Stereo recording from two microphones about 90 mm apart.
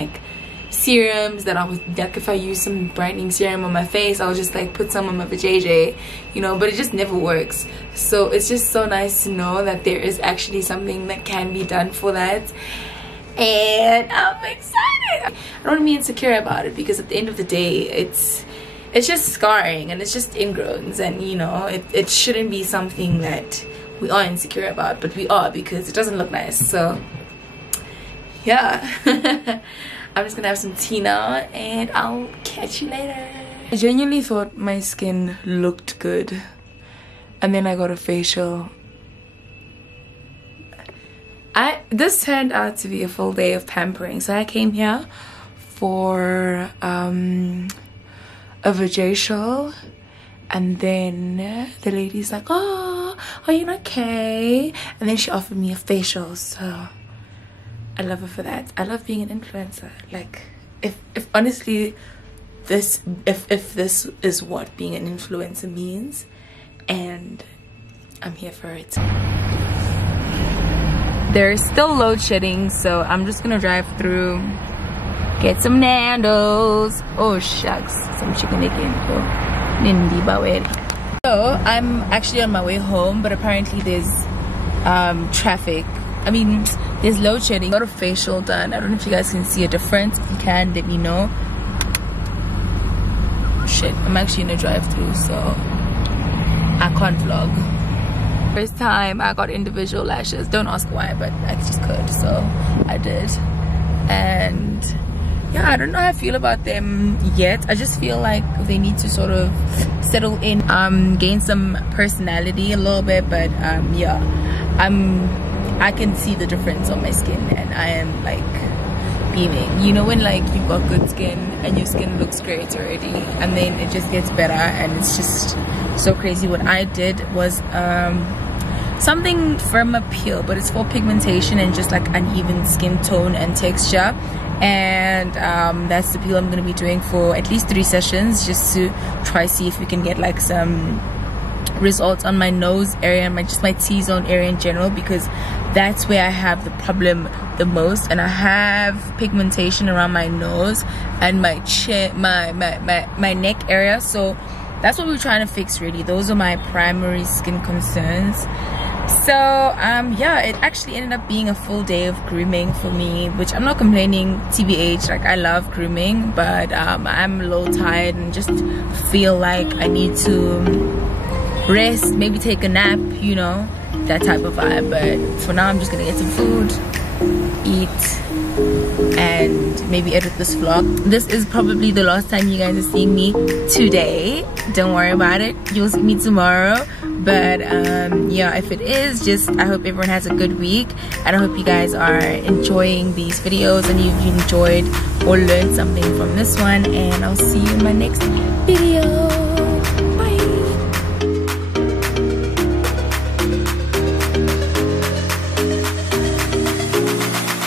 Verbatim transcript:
like serums that I would, like if I use some brightening serum on my face, I'll just like put some on my vajayjay, you know, but it just never works. So it's just so nice to know that there is actually something that can be done for that, and I'm excited. I don't want to be insecure about it, because at the end of the day, it's it's just scarring and it's just ingrowns, and you know, it, it shouldn't be something that we are insecure about, but we are, because it doesn't look nice. So yeah. I'm just gonna have some tea now, and I'll catch you later. I genuinely thought my skin looked good, and then I got a facial. I this turned out to be a full day of pampering. So I came here for um, a vajacial, and then the lady's like, "Oh, are you okay?" And then she offered me a facial. So I love her for that. I love being an influencer. Like, if if honestly this if if this is what being an influencer means, and I'm here for it. There's still load shedding, so I'm just gonna drive through, get some Nando's. Oh shucks, some chicken again. So I'm actually on my way home, but apparently there's um traffic. I mean, there's load shedding. Got a facial done. I don't know if you guys can see a difference. If you can, let me know. Shit, I'm actually in a drive-through, so I can't vlog. First time I got individual lashes. Don't ask why, but I just could, so I did. And yeah, I don't know how I feel about them yet. I just feel like they need to sort of settle in, um, gain some personality a little bit. But um, yeah, I'm. I can see the difference on my skin, and I am like beaming. You know when like you've got good skin and your skin looks great already, and then it just gets better, and it's just so crazy. What I did was um, something from a peel, but it's for pigmentation and just like uneven skin tone and texture. And um, that's the peel I'm going to be doing for at least three sessions, just to try see if we can get like some results on my nose area and my just my T-zone area in general, because that's where I have the problem the most. And I have pigmentation around my nose and my chin, my my my, my neck area, so that's what we're trying to fix really. Those are my primary skin concerns. So um yeah, it actually ended up being a full day of grooming for me, which I'm not complaining, T B H. Like, I love grooming, but um I'm a little tired and just feel like I need to rest, maybe take a nap, you know, that type of vibe. But for now, I'm just gonna get some food, eat, and maybe edit this vlog. This is probably the last time you guys are seeing me today. Don't worry about it, you'll see me tomorrow. But um yeah, if it is, just I hope everyone has a good week, and I hope you guys are enjoying these videos and you've enjoyed or learned something from this one. And I'll see you in my next video.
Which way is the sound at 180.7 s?
15° left (ahead or behind).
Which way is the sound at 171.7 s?
15° left (ahead or behind).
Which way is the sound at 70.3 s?
20° right (ahead or behind).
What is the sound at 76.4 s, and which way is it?
Music, 5° right (ahead or behind).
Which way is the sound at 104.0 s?
20° left (ahead or behind).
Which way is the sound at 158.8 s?
15° left (ahead or behind).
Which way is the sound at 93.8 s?
20° left (ahead or behind).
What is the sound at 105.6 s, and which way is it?
Speech, 15° left (ahead or behind).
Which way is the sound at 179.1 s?
5° left (ahead or behind).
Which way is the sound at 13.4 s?
Centre (ahead or behind).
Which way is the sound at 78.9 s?
20° right (ahead or behind).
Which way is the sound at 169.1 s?
10° left (ahead or behind).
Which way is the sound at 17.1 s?
5° right (ahead or behind).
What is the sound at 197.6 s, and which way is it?
Speech, centre (ahead or behind).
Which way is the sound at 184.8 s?
5° left (ahead or behind).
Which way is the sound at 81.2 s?
15° left (ahead or behind).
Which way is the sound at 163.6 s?
15° left (ahead or behind).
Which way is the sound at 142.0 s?
10° left (ahead or behind).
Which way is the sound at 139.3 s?
Centre (ahead or behind).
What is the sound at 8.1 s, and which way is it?
Speech, centre (ahead or behind).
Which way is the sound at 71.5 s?
20° left (ahead or behind).